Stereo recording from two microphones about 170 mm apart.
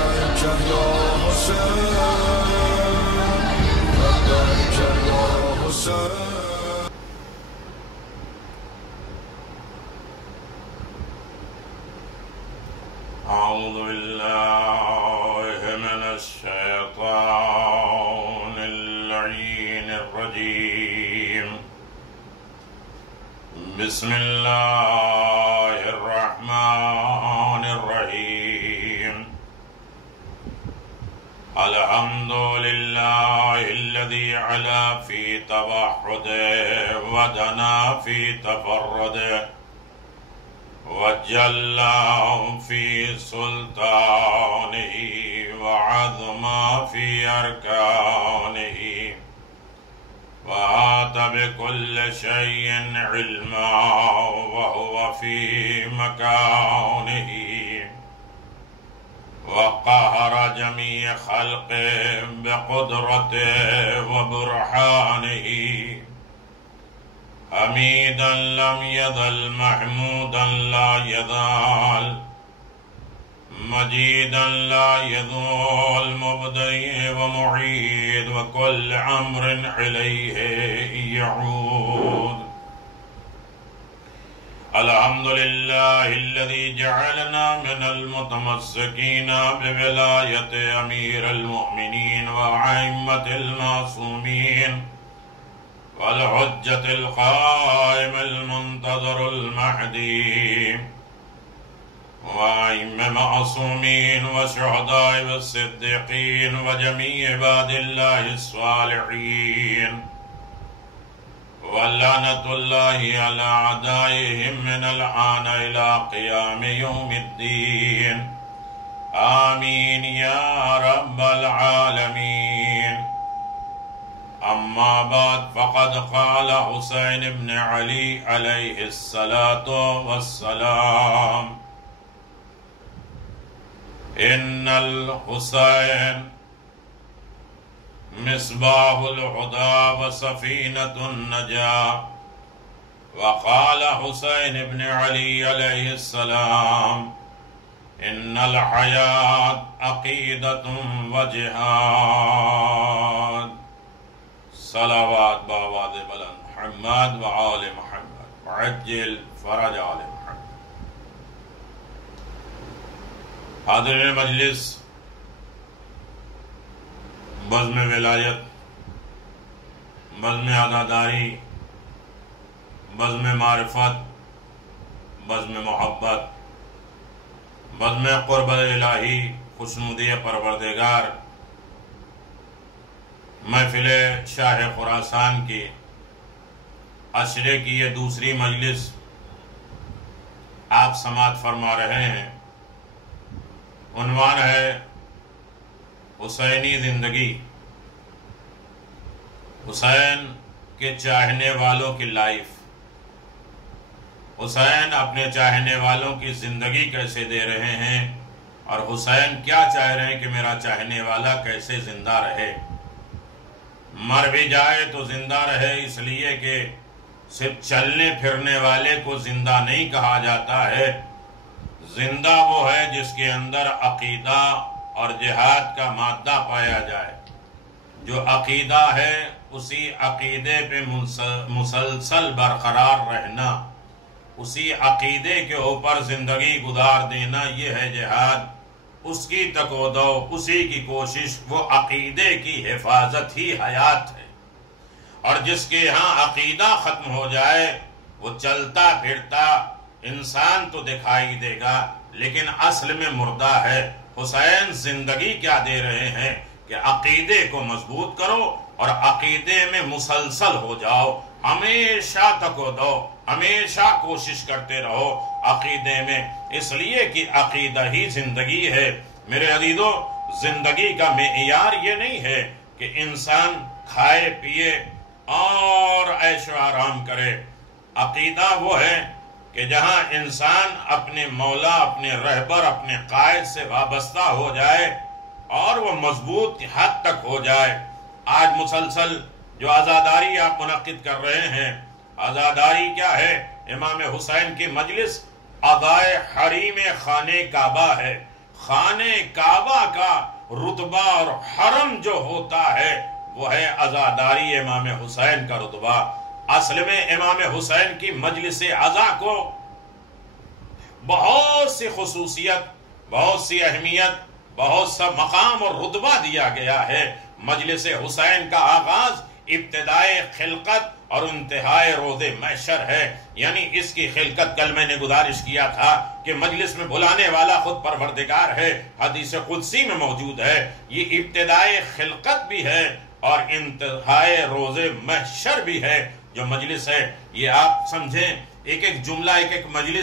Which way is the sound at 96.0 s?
35° left (ahead or behind).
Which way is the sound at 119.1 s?
40° left (ahead or behind).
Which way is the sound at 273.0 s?
40° left (ahead or behind).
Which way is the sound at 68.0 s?
40° left (ahead or behind).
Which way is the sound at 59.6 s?
40° left (ahead or behind).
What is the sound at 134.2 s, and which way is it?
Mantra, 40° left (ahead or behind).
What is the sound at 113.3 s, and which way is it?
Mantra, 35° left (ahead or behind).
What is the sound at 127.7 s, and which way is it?
Mantra, 40° left (ahead or behind).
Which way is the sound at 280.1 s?
45° left (ahead or behind).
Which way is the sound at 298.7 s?
40° left (ahead or behind).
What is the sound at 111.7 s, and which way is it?
Mantra, 35° left (ahead or behind).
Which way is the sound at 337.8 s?
Centre (ahead or behind).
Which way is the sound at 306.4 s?
40° left (ahead or behind).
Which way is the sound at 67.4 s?
40° left (ahead or behind).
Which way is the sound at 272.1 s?
40° left (ahead or behind).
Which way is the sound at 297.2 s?
45° left (ahead or behind).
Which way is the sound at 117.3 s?
35° left (ahead or behind).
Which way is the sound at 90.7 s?
40° left (ahead or behind).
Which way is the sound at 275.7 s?
40° left (ahead or behind).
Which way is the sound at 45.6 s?
40° left (ahead or behind).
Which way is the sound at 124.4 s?
35° left (ahead or behind).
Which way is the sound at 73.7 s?
35° left (ahead or behind).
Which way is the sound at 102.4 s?
40° left (ahead or behind).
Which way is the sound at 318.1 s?
40° left (ahead or behind).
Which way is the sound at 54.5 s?
35° left (ahead or behind).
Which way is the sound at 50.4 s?
40° left (ahead or behind).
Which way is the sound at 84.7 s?
40° left (ahead or behind).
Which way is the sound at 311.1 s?
40° left (ahead or behind).